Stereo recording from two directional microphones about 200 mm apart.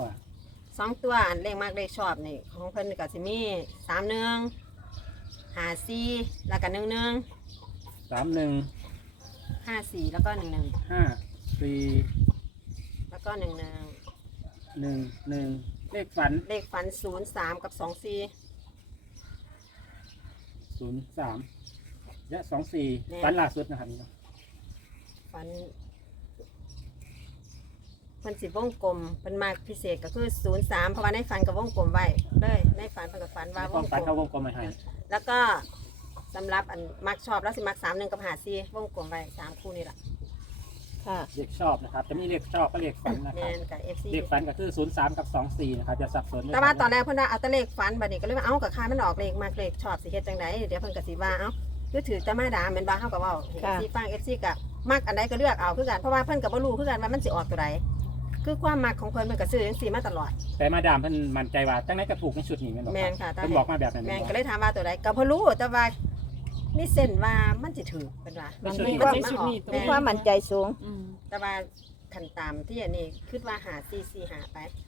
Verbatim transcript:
สองตัวอันเลขมากเลขชอบนี่ของเพิ่นก็สิมีสามหนึ่งห้าสี่แล้วก็หนึ่งหนึ่งสามหนึ่งห้าสี่แล้วก็หนึ่งหนึ่งห้าสี่แล้วก็หนึ่งหนึ่งหนึ่งหนึ่งเลขฝันเลขฝันศูนย์สามกับสองสี่ศูนย์สามและสองสี่ฝันล่าสุดนะครับฝันมันสิวงกลมเป็นมากพิเศษก็คือศูนย์สามเพราะว่าในฝันกับวงกลมไว้เลยในฝันเป็นกับฝันว่าวงกลมเขาวงกลมไม่ให้แล้วก็สำหรับอันมักชอบแล้วสิมักสามหนึ่งกับหาซีวงกลมไว้สามคู่นี่แหละค่ะเลขชอบนะครับจะมีเลขชอบก็เลขฝันนะครับเลขฝันก็คือศูนย์สามกับสองสี่นะครับจะสับสนแต่ว่าตอนแรกเพิ่นว่าเอาแต่เลขฝันบัดนี้ก็เลยว่าเอากับค่ามันออกเลขมากเลขชอบสิเฮ็ดจังไดเดี๋ยวเพิ่นก็สิว่าเอ้าคือถือจะมาด่าแม่นบ่เฮาก็เว้า เอฟ ซี ฟัง เอฟ ซี ก็มักอันใดก็เลือกเอาคือกันเพราะว่าเพิ่นก็บ่รู้คือกันว่ามันสิออกตัวใดคือความมักของเพิ่นมันก็ซื้อจังซี่มาตลอดแต่มาดามเพิ่นมั่นใจว่าจังได๋ก็ถูกในชุดนี้แม่นบ่แม่นค่ะเพิ่นบอกมาแบบนั้นแม่นก็เลยถามว่าตัวใดก็บ่รู้แต่ว่านี่เส้นว่ามันสิถูกเพิ่นว่ามันมีความมั่นใจสูงแต่ว่าคันตามที่อันนี้คิดว่าหาสี่ สี่หาไป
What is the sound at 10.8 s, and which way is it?
Speech, 50° right (ahead or behind).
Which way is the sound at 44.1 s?
45° right (ahead or behind).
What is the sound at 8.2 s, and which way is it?
Speech, 50° right (ahead or behind).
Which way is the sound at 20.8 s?
50° right (ahead or behind).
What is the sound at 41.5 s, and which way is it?
Speech, 45° right (ahead or behind).